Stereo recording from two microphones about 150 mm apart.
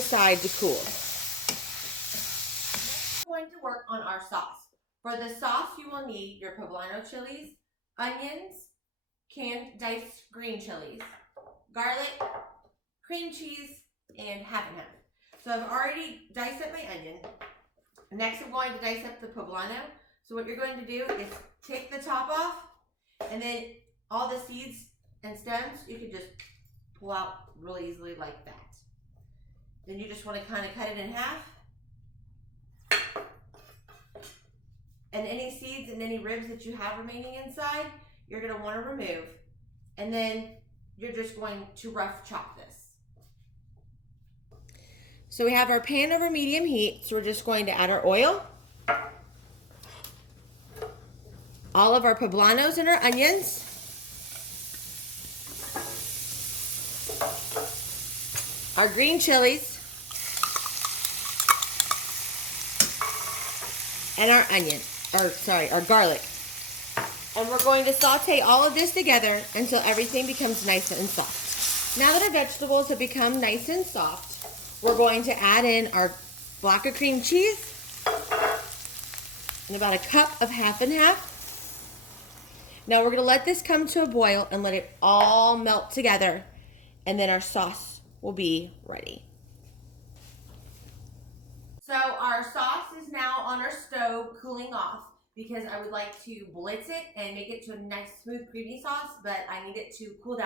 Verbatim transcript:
side to cool. We're going to work on our sauce. For the sauce, you will need your poblano chilies, onions, canned diced green chilies, garlic, cream cheese, and half and half. So I've already diced up my onion. Next, I'm going to dice up the poblano. So what you're going to do is take the top off, and then all the seeds and stems, you can just pull out really easily like that. Then you just want to kind of cut it in half. And any seeds and any ribs that you have remaining inside, you're going to want to remove. And then you're just going to rough chop this. So we have our pan over medium heat. So we're just going to add our oil, all of our poblanos and our onions, our green chilies, and our onion, or sorry, our garlic. And we're going to saute all of this together until everything becomes nice and soft. Now that our vegetables have become nice and soft, we're going to add in our block of cream cheese and about a cup of half and half. Now we're going to let this come to a boil and let it all melt together, and then our sauce will be ready. So our sauce is now on our stove cooling off because I would like to blitz it and make it to a nice smooth creamy sauce, but I need it to cool down.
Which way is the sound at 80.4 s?
60° left (ahead or behind).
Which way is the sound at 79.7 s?
55° left (ahead or behind).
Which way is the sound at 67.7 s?
40° left (ahead or behind).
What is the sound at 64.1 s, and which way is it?
Speech, 55° left (ahead or behind).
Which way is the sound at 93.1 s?
20° right (ahead or behind).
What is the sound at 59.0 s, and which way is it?
A woman's voice, 55° left (ahead or behind).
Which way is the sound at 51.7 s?
65° left (ahead or behind).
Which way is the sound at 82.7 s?
55° left (ahead or behind).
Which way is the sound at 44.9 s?
85° left.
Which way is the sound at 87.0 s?
50° left (ahead or behind).